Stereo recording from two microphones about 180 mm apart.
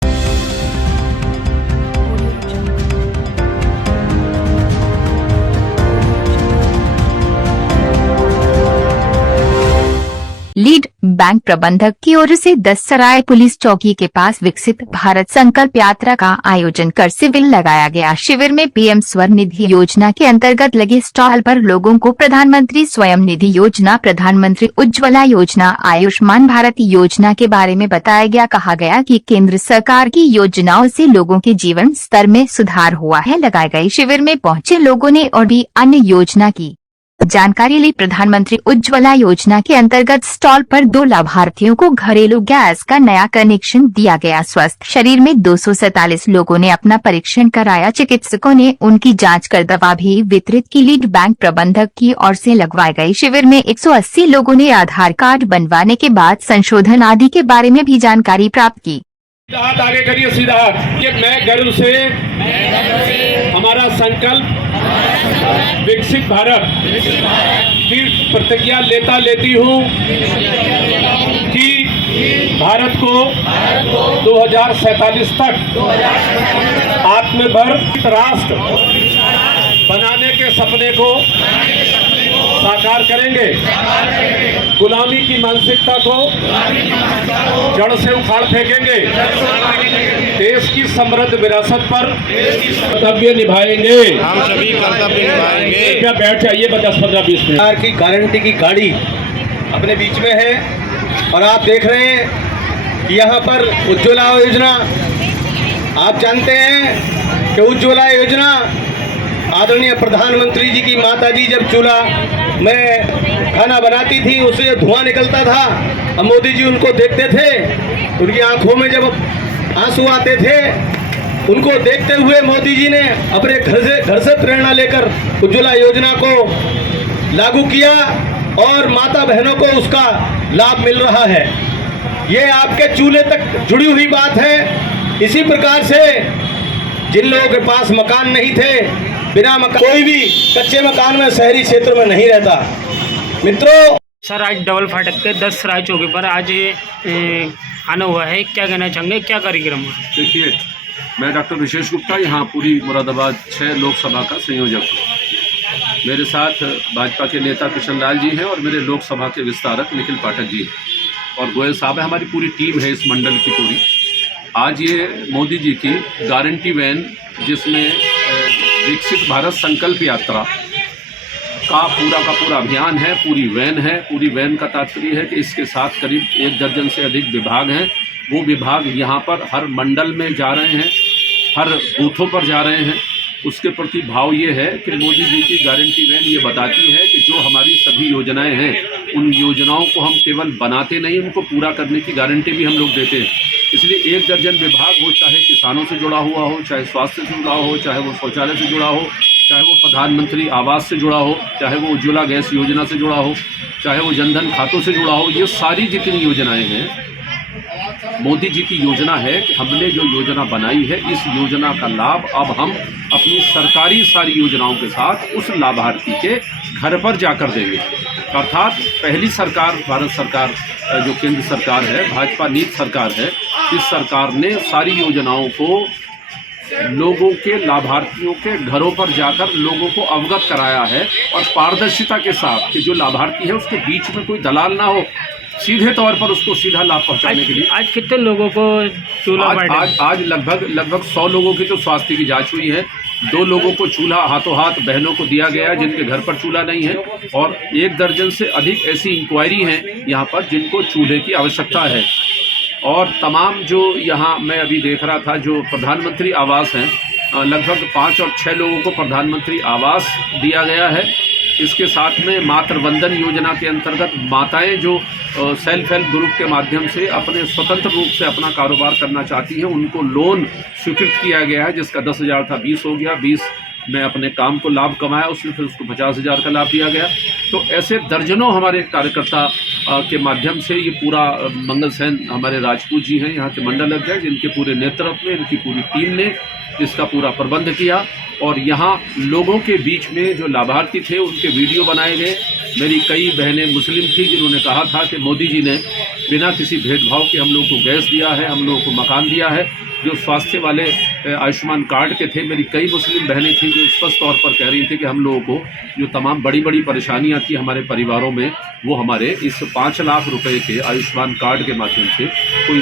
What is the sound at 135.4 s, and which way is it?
A man's voice, 90° left.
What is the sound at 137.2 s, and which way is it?
A man's voice, 90° left.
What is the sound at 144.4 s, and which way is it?
Speech, 10° left (ahead or behind).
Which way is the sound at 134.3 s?
90° left.